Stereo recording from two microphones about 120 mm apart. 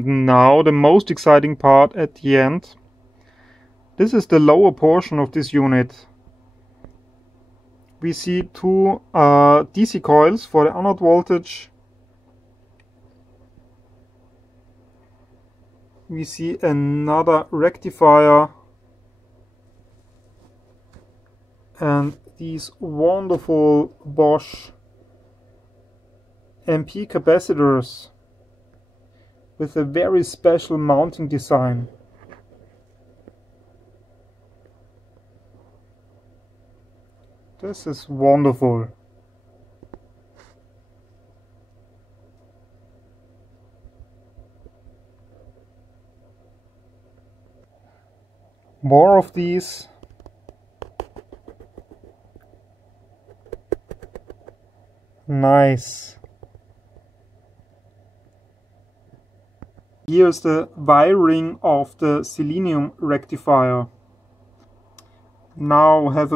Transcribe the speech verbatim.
Now the most exciting part at the end. This is the lower portion of this unit. We see two uh, D C coils for the anode voltage. We see another rectifier. And these wonderful Bosch M P capacitors with a very special mounting design. This is wonderful. More of these. Nice. Here's the wiring of the selenium rectifier. Now have a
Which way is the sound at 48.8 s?
20° left (ahead or behind).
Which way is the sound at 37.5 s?
Centre (ahead or behind).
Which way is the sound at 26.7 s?
25° left (ahead or behind).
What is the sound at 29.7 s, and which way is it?
Speech, 25° left (ahead or behind).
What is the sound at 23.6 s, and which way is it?
Speech, 30° left (ahead or behind).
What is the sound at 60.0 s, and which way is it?
Speech, centre (ahead or behind).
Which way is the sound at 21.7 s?
25° left (ahead or behind).